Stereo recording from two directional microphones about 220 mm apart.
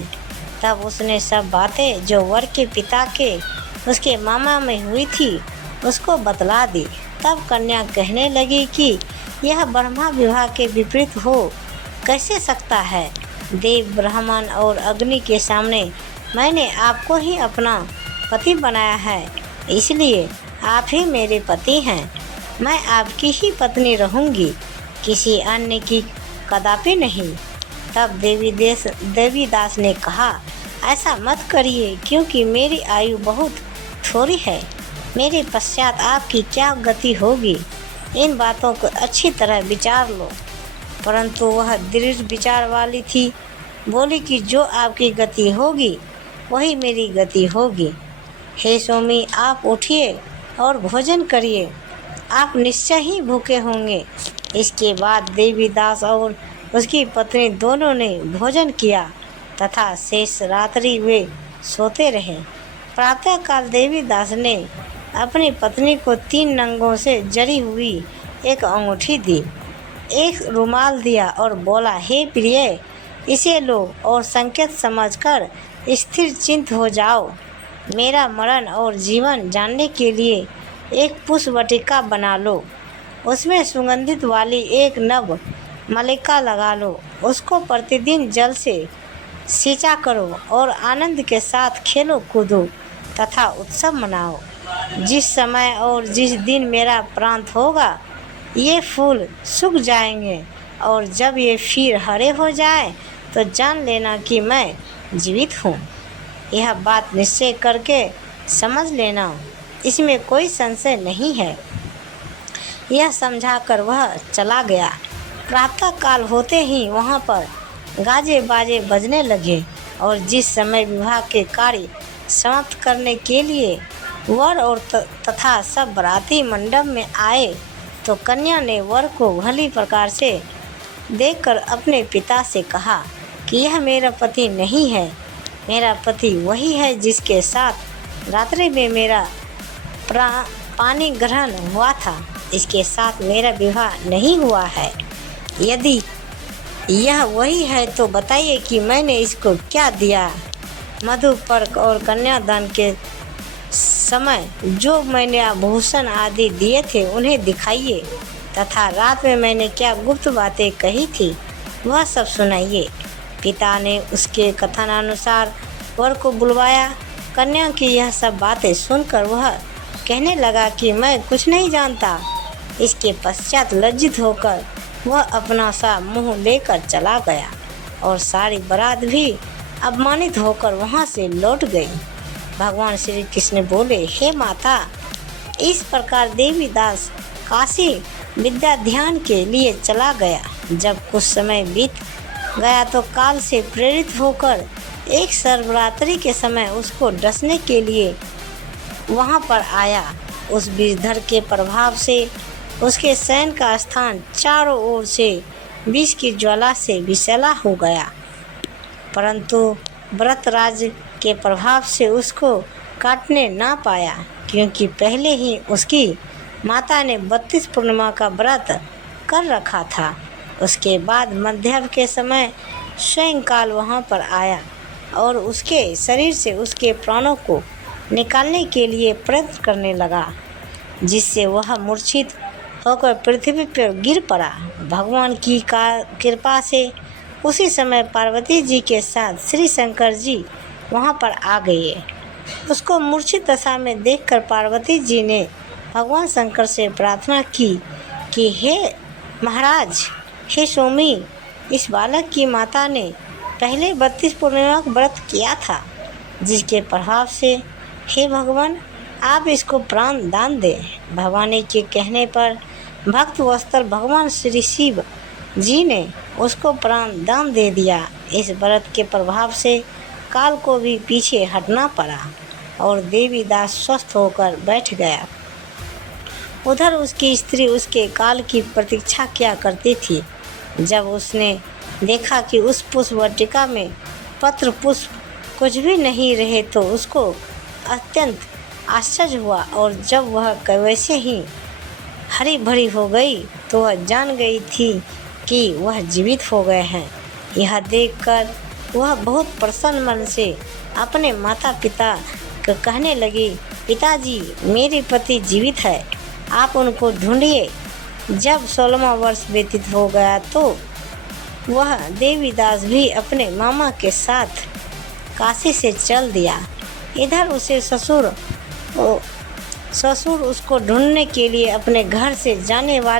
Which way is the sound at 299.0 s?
35° right (ahead or behind).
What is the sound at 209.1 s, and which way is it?
A woman's voice, 35° right (ahead or behind).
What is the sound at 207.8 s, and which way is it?
A woman's voice, 35° right (ahead or behind).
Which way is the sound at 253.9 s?
30° right (ahead or behind).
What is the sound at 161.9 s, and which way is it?
Speech, 35° right (ahead or behind).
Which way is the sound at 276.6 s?
35° right (ahead or behind).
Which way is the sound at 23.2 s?
35° right (ahead or behind).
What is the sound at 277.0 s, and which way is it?
A woman's voice, 35° right (ahead or behind).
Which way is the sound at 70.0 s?
35° right (ahead or behind).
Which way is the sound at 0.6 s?
35° right (ahead or behind).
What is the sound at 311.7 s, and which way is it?
Speech, 35° right (ahead or behind).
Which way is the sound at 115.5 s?
35° right (ahead or behind).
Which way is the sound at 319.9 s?
35° right (ahead or behind).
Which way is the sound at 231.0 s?
35° right (ahead or behind).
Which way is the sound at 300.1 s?
35° right (ahead or behind).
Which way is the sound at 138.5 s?
35° right (ahead or behind).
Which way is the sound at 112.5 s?
35° right (ahead or behind).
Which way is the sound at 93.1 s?
35° right (ahead or behind).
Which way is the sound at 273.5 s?
35° right (ahead or behind).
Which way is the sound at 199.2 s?
35° right (ahead or behind).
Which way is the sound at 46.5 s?
35° right (ahead or behind).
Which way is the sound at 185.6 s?
35° right (ahead or behind).